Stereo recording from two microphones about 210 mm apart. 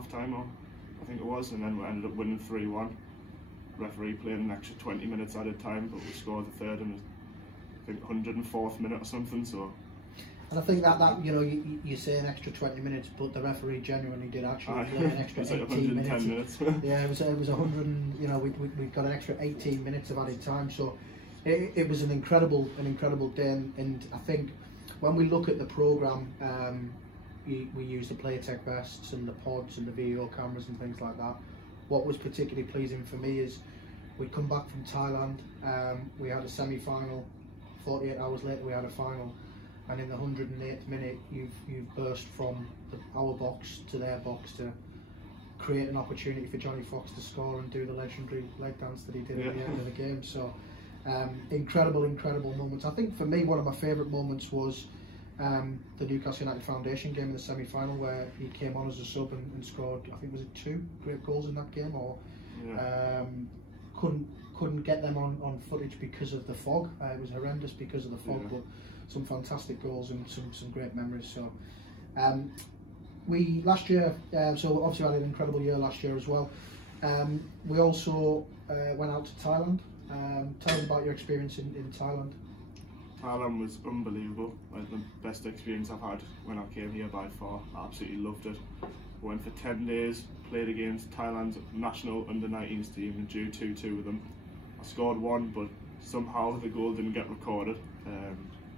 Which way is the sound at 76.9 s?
50° right (ahead or behind).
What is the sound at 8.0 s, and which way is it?
Speech, centre (ahead or behind).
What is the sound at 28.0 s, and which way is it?
Speech, 50° right (ahead or behind).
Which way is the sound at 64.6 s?
50° right (ahead or behind).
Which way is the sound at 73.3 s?
50° right (ahead or behind).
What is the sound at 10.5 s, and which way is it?
Speech, 45° right (ahead or behind).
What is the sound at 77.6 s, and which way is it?
Speech, 50° right (ahead or behind).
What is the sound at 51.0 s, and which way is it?
Speech, 50° right (ahead or behind).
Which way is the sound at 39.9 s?
50° right (ahead or behind).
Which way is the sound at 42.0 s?
45° right (ahead or behind).